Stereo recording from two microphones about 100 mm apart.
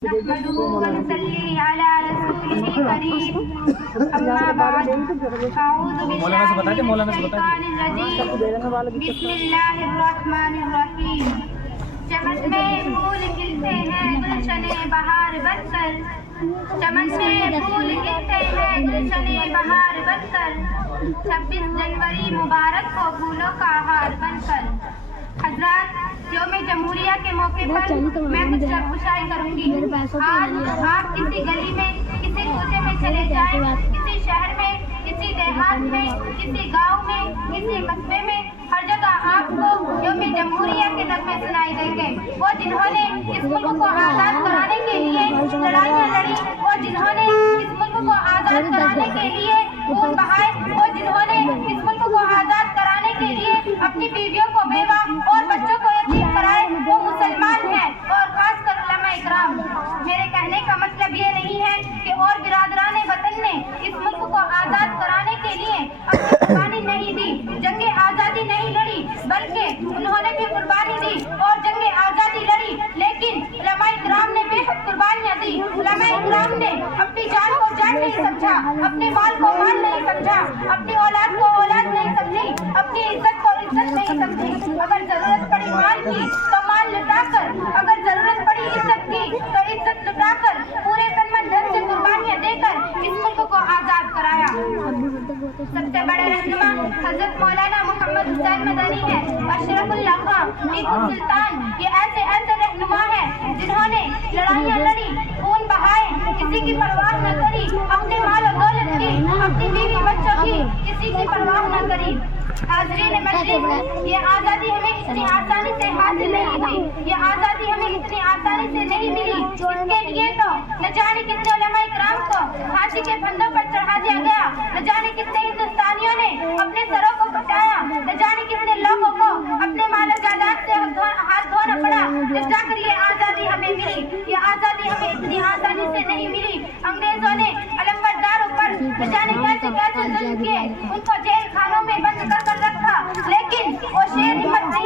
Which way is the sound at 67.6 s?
35° left (ahead or behind).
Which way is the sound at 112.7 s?
35° left (ahead or behind).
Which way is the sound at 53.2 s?
35° left (ahead or behind).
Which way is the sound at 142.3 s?
25° left (ahead or behind).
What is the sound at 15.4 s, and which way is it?
Speech, 40° left (ahead or behind).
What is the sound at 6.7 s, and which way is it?
A man's voice, 50° left (ahead or behind).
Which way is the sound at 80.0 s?
45° left (ahead or behind).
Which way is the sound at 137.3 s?
30° left (ahead or behind).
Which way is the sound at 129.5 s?
35° left (ahead or behind).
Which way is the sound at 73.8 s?
45° left (ahead or behind).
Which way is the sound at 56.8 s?
25° left (ahead or behind).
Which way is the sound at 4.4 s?
30° left (ahead or behind).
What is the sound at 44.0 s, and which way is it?
Children playing, 30° left (ahead or behind).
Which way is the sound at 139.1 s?
30° left (ahead or behind).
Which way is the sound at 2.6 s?
65° left (ahead or behind).